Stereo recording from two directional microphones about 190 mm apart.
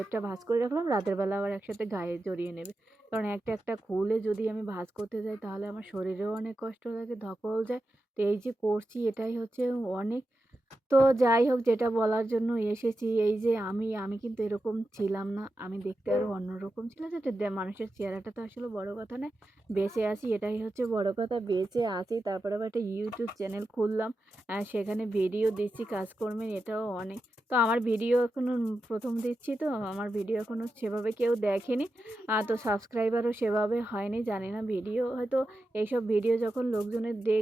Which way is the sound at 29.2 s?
10° right (ahead or behind).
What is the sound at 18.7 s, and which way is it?
Speech, 5° right (ahead or behind).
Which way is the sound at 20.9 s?
25° right (ahead or behind).